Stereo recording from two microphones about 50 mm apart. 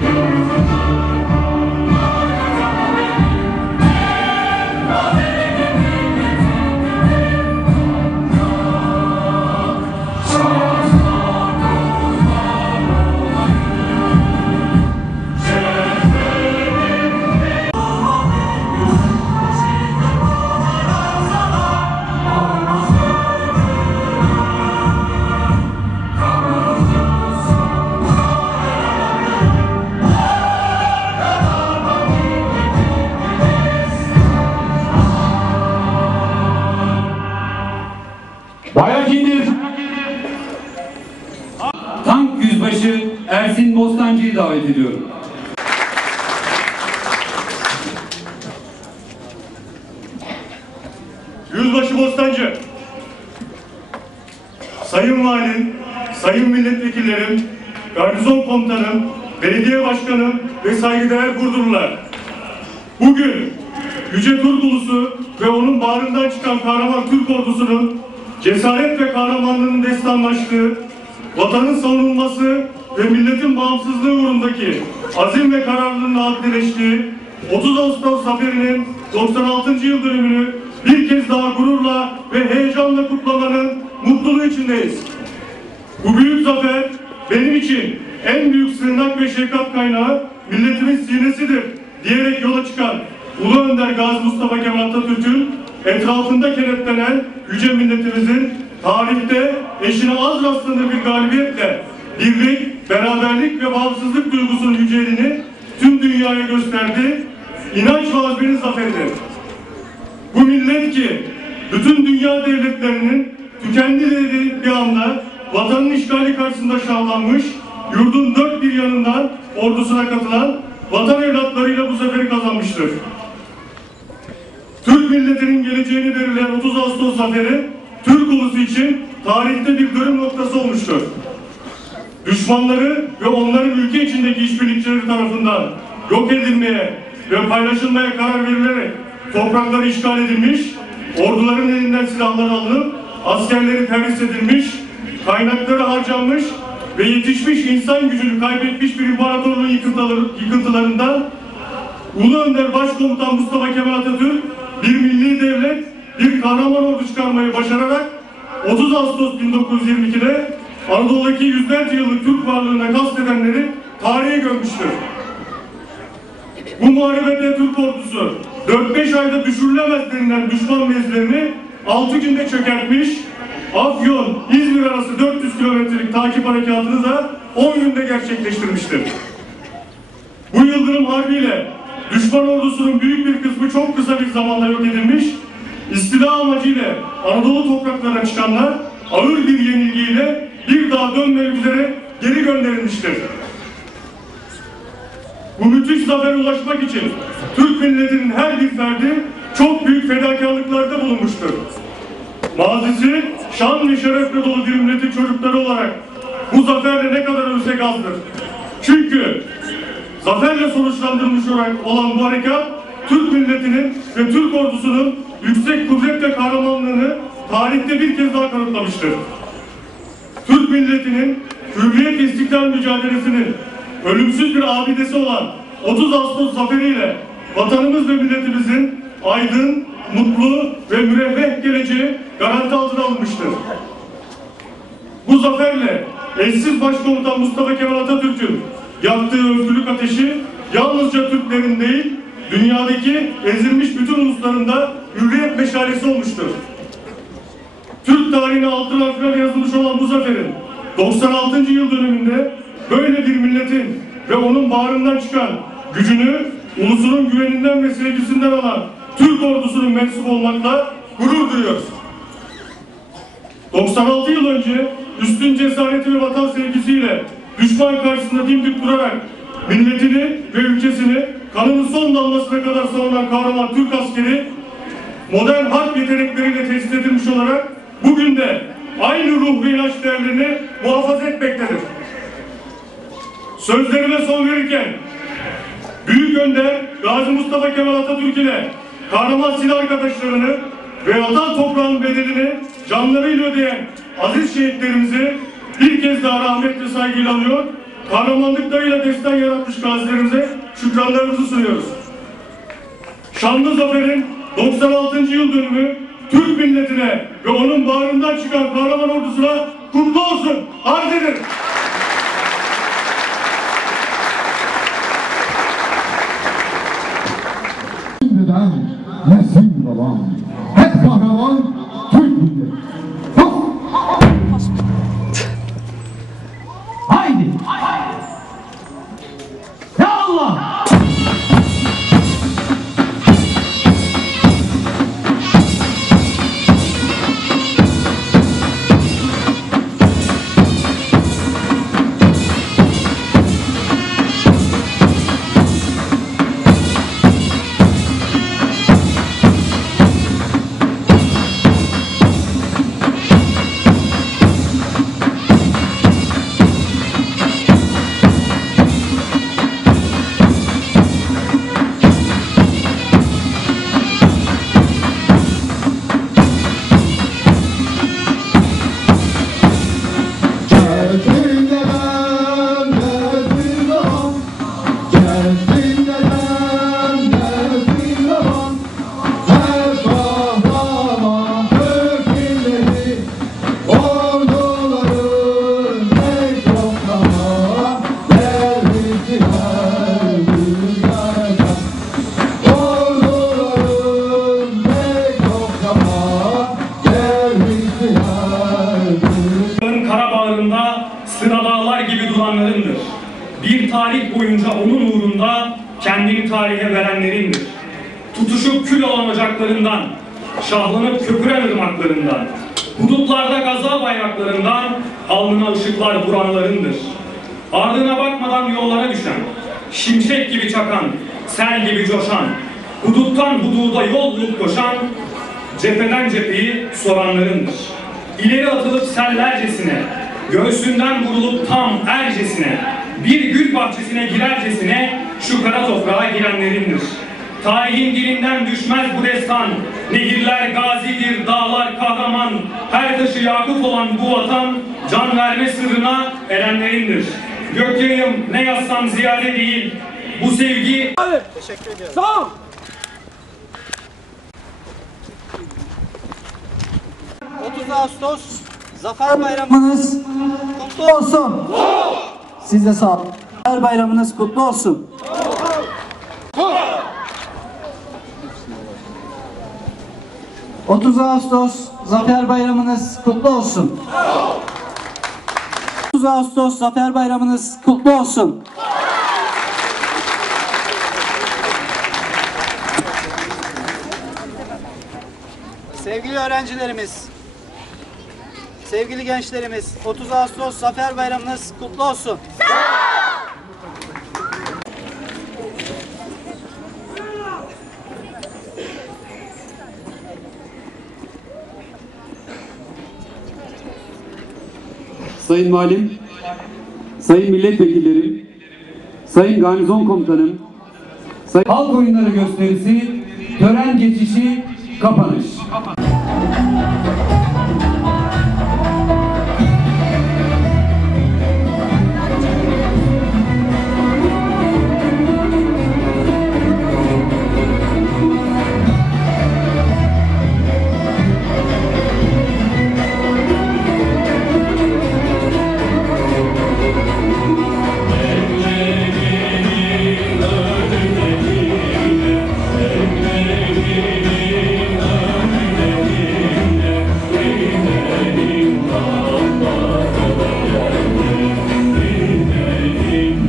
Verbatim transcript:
Bayakindir. Tank Yüzbaşı Ersin Bostancı'yı davet ediyorum. Yüzbaşı Bostancı, Sayın Valim, Sayın Milletvekillerim, Garnizon Komutanım, Belediye Başkanım ve saygıdeğer Burdurlular. Bugün Yüce Türk ulusu ve onun bağrından çıkan kahraman Türk ordusunun cesaret ve kahramanlığının destanlaştığı, vatanın savunulması ve milletin bağımsızlığı uğrundaki azim ve kararlılığının adlileştiği otuz Ağustos zaferinin doksan altıncı yıl dönümünü bir kez daha gururla ve heyecanla kutlamanın mutluluğu içindeyiz. Bu büyük zafer benim için en büyük sığınak ve şefkat kaynağı milletimin sinesidir diyerek yola çıkan Ulu Önder Gazi Mustafa Kemal Atatürk'ün etrafında kenetlenen yüce milletimizin tarihte eşine az rastladığı bir galibiyetle birlik, beraberlik ve bağımsızlık duygusunun yüceliğini tüm dünyaya gösterdi. İnanç ve azminin zaferidir. Bu millet ki bütün dünya devletlerinin tükendiği bir anda vatanın işgali karşısında şahlanmış, yurdun dört bir yanından ordusuna katılan vatan evlatlarıyla bu zaferi kazanmıştır. Türk milletinin geleceğini belirleyen otuz Ağustos zaferi, Türk ulusu için tarihte bir dönüm noktası olmuştur. Düşmanları ve onların ülke içindeki işbirlikçileri tarafından yok edilmeye ve paylaşılmaya karar verilerek toprakları işgal edilmiş, orduların elinden silahlar alınıp askerleri terhis edilmiş, kaynakları harcanmış ve yetişmiş insan gücünü kaybetmiş bir imparatorluğun yıkıntılarından Ulu Önder Başkomutan Mustafa Kemal Atatürk bir milli devlet, bir kahraman ordu çıkarmayı başararak otuz Ağustos bin dokuz yüz yirmi iki'de Anadolu'daki yüzlerce yıllık Türk varlığına kastedenleri tarihe gömmüştür. Bu muharebede Türk ordusu dört beş ayda düşürülemez denilen düşman mevzilerini altı günde çökertmiş, Afyon İzmir arası dört yüz kilometrelik takip harekatını da on günde gerçekleştirmiştir. Bu Yıldırım Harbi'yle düşman ordusunun büyük bir kısmı çok kısa bir zamanda yok edilmiş, istila amacıyla Anadolu topraklarına çıkanlar ağır bir yenilgiyle bir daha dönmemek üzere geri gönderilmiştir. Bu müthiş zafere ulaşmak için Türk milletinin her bir ferdi çok büyük fedakarlıklarda bulunmuştur. Mazisi şan ve şerefle dolu bir milletin çocukları olarak bu zaferle ne kadar ölsek azdır. Çünkü zaferle sonuçlandırılmış olan bu harekat Türk milletinin ve Türk ordusunun yüksek kudret ve kahramanlığını tarihte bir kez daha kanıtlamıştır. Türk milletinin hürriyet ve istiklal mücadelesinin ölümsüz bir abidesi olan otuz Ağustos zaferiyle vatanımız ve milletimizin aydın, mutlu ve müreffeh geleceği garanti altına alınmıştır. Bu zaferle eşsiz Başkomutan Mustafa Kemal Atatürk'ün yaktığı özgürlük ateşi yalnızca Türklerin değil, dünyadaki ezilmiş bütün ulusların da hürriyet meşalesi olmuştur. Türk tarihine altın harflerle yazılmış olan bu zaferin doksan altıncı yıl dönümünde böyle bir milletin ve onun bağrından çıkan gücünü ulusunun güveninden ve sevgisinden alan Türk ordusunun mensup olmakla gurur duyuyoruz. doksan altı yıl önce üstün cesareti ve vatan sevgisiyle düşman karşısında dimdik durarak milletini ve ülkesini kanının son damlasına kadar savunan kahraman Türk askeri modern harp yetenekleriyle tesis edilmiş olarak bugün de aynı ruh ve inanç değerlerini muhafaza etmektedir. Sözlerine son verirken Büyük Önder Gazi Mustafa Kemal Atatürk ile kahraman silah arkadaşlarını ve vatan toprağının bedelini canlarıyla ödeyen aziz şehitlerimizi bir kez daha rahmetle saygıyla anıyor. Kahramanlıklarıyla destan yaratmış gazilerimize şükranlarımızı sunuyoruz. Şanlı zaferin doksan altıncı yıl dönümü Türk milletine ve onun bağrından çıkan kahraman ordusuna kutlu olsun. Arz ederim. Şimdiden nesil babam, hep kahraman Türk milleti. Haydi! Ya Allah! Sıradağlar gibi duranlarındır. Bir tarih boyunca onun uğrunda kendini tarihe verenlerindir. Tutuşup kül olan ocaklarından, şahlanıp köpüren ırmaklarından, hudutlarda gaza bayraklarından alnına ışıklar vuranlarındır. Ardına bakmadan yollara düşen, şimşek gibi çakan, sel gibi coşan, huduttan hududa yol bulup koşan, cepheden cepheyi soranlarındır. İleri atılıp sellercesine, göğsünden vurulup tam ercesine, bir gül bahçesine girercesine şu kara toprağa girenlerindir. Tarihin dilinden düşmez bu destan, nehirler gazidir, dağlar kahraman, her taşı yakut olan bu vatan, can verme sırrına erenlerindir. Gökyayım ne yazsam ziyade değil, bu sevgi... Teşekkür ederim. Sağ ol. otuz Ağustos Zafer Bayramınız kutlu olsun. Siz de sağ olun. Zafer Bayramınız kutlu olsun. otuz Ağustos Zafer Bayramınız kutlu olsun. otuz Ağustos Zafer Bayramınız kutlu olsun. Sevgili öğrencilerimiz, sevgili gençlerimiz, otuz Ağustos Zafer Bayramınız kutlu olsun. Sayın Valim, Sayın Milletvekillerim, Sayın Garnizon Komutanım, Sayın Halk Oyunları gösterisi, tören geçişi, kapanış.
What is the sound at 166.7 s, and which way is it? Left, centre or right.
A man's voice, centre.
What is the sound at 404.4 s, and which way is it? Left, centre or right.
A man's voice, centre.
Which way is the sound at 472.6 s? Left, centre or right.
Centre.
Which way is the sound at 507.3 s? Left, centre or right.
Centre.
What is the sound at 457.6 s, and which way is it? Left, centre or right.
A man's voice, centre.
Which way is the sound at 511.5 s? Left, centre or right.
Left.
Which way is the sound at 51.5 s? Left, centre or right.
Centre.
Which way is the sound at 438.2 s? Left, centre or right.
Centre.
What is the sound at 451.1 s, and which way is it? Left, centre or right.
A man's voice, centre.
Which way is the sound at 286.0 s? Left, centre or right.
Centre.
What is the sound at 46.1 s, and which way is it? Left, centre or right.
Applause, centre.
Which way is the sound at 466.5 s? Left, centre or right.
Centre.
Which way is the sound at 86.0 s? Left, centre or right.
Centre.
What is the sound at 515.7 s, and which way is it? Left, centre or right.
Music, centre.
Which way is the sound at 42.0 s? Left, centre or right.
Centre.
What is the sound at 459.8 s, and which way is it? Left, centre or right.
A man's voice, centre.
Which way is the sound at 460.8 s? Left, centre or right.
Centre.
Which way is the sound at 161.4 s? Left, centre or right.
Centre.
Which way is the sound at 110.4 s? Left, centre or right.
Centre.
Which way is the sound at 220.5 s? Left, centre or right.
Centre.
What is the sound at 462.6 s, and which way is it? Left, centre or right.
A man's voice, centre.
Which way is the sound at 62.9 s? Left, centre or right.
Centre.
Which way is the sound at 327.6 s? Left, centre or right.
Centre.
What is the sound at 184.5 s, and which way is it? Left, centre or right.
A man's voice, centre.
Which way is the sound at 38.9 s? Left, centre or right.
Centre.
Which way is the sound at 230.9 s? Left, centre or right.
Centre.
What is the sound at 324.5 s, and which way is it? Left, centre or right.
Music, centre.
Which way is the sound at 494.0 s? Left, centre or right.
Centre.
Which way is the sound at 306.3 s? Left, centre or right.
Centre.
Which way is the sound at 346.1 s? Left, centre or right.
Centre.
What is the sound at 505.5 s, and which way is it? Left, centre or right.
A man's voice, centre.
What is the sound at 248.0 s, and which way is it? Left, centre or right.
A man's voice, centre.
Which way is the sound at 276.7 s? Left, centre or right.
Centre.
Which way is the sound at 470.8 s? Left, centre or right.
Left.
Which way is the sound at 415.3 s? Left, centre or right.
Centre.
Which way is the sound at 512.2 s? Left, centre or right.
Centre.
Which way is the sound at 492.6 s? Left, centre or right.
Left.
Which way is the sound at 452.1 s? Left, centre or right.
Centre.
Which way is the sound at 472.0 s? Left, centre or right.
Left.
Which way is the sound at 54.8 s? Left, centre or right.
Centre.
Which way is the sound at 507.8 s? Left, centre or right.
Centre.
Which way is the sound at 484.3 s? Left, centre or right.
Centre.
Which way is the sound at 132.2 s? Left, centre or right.
Centre.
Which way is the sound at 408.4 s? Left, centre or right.
Centre.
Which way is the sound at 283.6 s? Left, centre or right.
Centre.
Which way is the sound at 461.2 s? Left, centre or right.
Left.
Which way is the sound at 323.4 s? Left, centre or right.
Centre.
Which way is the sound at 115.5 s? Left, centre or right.
Centre.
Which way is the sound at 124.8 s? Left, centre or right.
Centre.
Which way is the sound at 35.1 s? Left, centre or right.
Centre.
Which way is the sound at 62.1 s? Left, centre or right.
Centre.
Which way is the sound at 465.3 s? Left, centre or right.
Centre.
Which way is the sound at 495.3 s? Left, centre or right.
Left.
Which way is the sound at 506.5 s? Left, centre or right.
Centre.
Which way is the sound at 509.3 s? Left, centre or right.
Centre.